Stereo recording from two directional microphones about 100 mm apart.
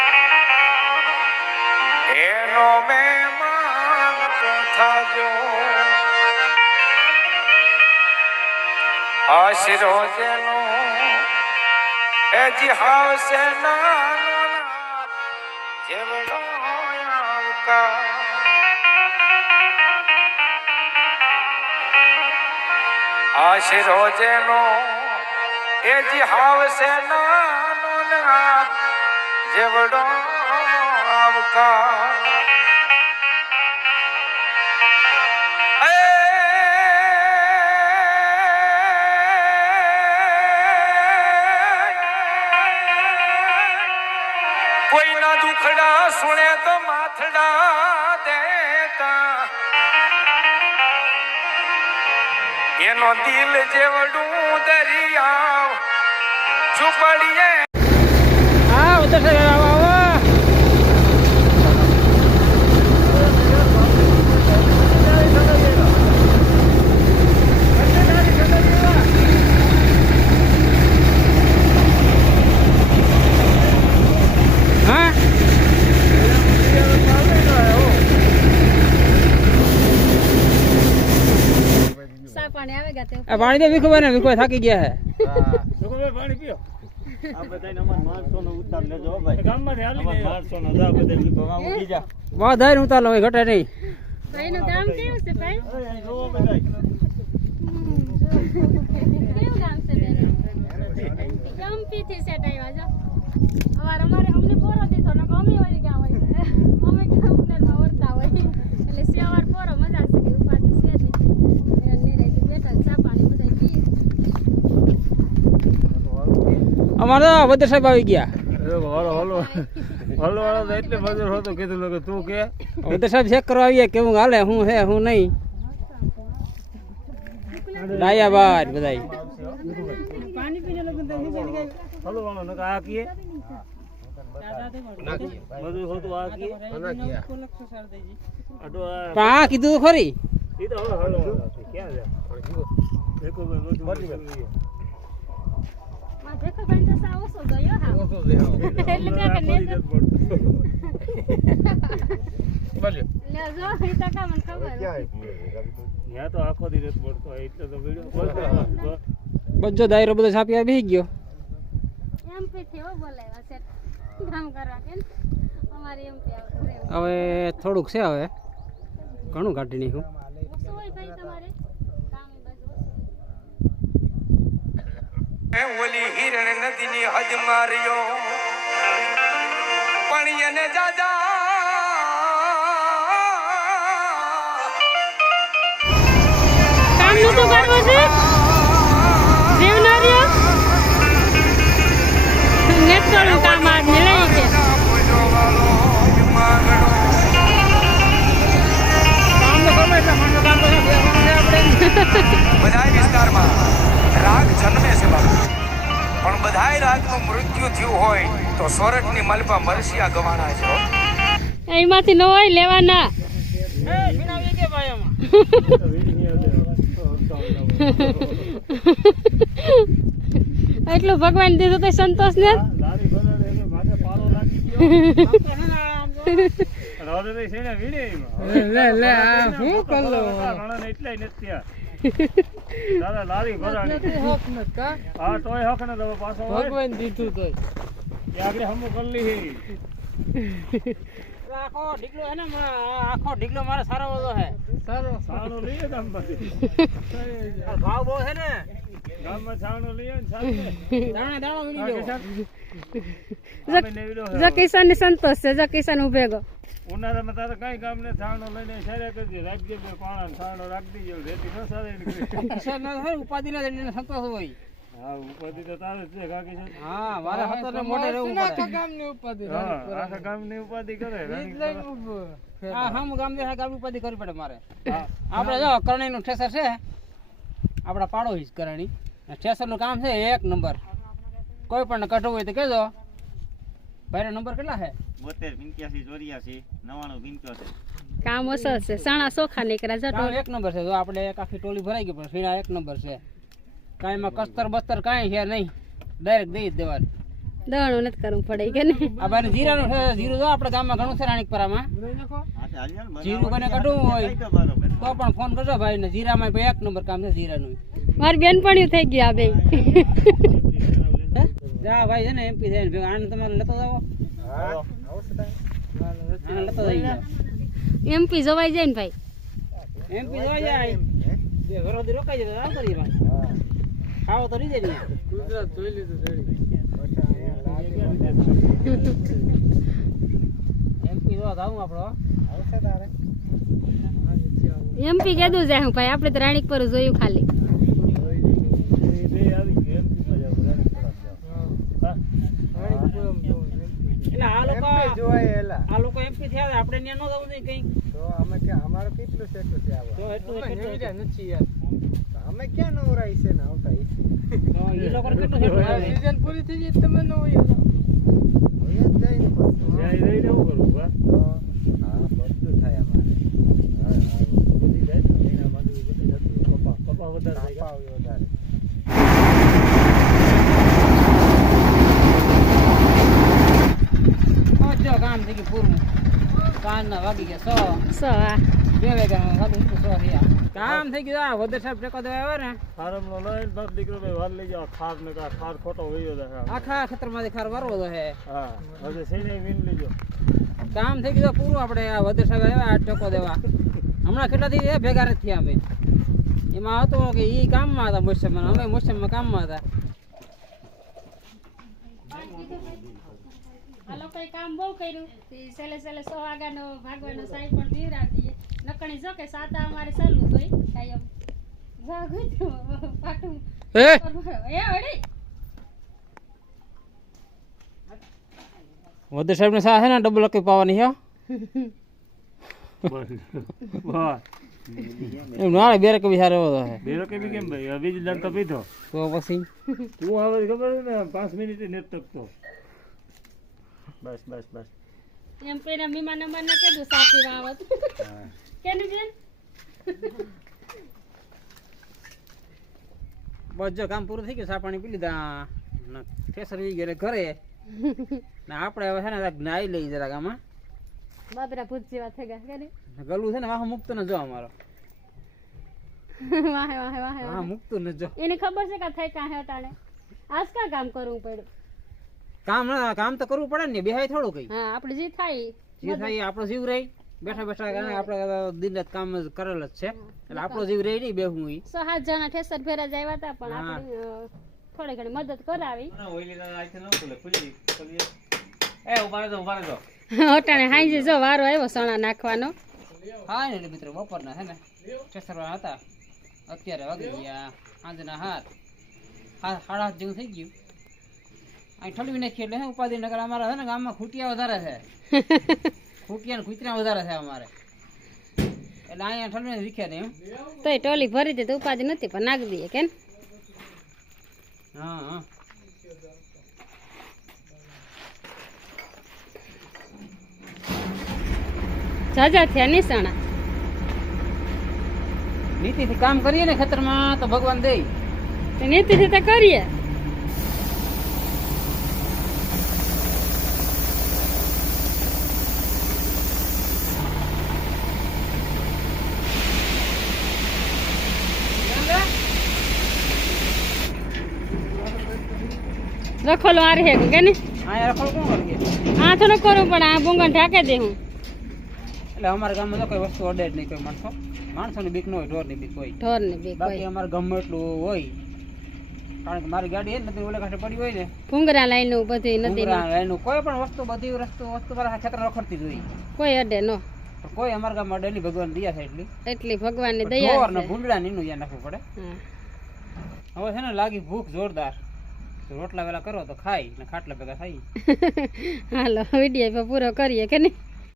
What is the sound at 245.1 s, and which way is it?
Speech, 40° left (ahead or behind).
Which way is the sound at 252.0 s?
15° left (ahead or behind).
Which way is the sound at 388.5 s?
20° left (ahead or behind).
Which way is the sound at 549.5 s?
10° left (ahead or behind).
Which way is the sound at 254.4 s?
25° left (ahead or behind).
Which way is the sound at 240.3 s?
15° left (ahead or behind).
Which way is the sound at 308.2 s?
5° left (ahead or behind).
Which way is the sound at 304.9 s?
20° right (ahead or behind).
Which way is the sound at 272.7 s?
45° right (ahead or behind).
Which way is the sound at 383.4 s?
15° left (ahead or behind).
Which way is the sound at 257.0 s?
5° left (ahead or behind).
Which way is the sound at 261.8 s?
5° left (ahead or behind).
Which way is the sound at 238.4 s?
75° right (ahead or behind).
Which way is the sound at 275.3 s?
5° right (ahead or behind).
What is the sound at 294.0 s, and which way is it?
Speech, 15° right (ahead or behind).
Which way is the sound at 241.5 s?
45° right (ahead or behind).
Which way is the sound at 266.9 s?
15° right (ahead or behind).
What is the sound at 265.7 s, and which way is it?
Speech, 85° left.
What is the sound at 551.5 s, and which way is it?
Speech, 5° left (ahead or behind).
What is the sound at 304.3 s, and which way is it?
Speech, 25° left (ahead or behind).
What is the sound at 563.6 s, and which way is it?
Speech, 25° left (ahead or behind).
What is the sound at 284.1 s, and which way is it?
Speech, 5° right (ahead or behind).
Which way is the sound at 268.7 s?
90° left.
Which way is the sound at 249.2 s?
40° left (ahead or behind).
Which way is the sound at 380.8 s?
Centre (ahead or behind).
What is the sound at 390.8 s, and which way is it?
Speech, centre (ahead or behind).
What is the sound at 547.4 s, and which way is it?
Speech, 10° left (ahead or behind).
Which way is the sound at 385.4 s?
5° left (ahead or behind).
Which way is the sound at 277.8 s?
15° right (ahead or behind).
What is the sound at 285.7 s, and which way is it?
Speech, 15° left (ahead or behind).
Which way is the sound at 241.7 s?
60° right (ahead or behind).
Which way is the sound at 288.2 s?
10° left (ahead or behind).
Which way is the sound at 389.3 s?
30° left (ahead or behind).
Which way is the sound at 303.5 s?
15° right (ahead or behind).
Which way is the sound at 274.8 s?
10° left (ahead or behind).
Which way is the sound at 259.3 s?
70° left (ahead or behind).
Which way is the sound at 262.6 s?
20° right (ahead or behind).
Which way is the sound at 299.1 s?
20° right (ahead or behind).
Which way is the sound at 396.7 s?
10° left (ahead or behind).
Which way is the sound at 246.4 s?
5° right (ahead or behind).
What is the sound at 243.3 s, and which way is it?
Speech, 5° left (ahead or behind).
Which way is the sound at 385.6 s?
25° left (ahead or behind).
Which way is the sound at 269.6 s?
10° left (ahead or behind).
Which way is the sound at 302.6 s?
35° left (ahead or behind).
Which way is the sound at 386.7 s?
Centre (ahead or behind).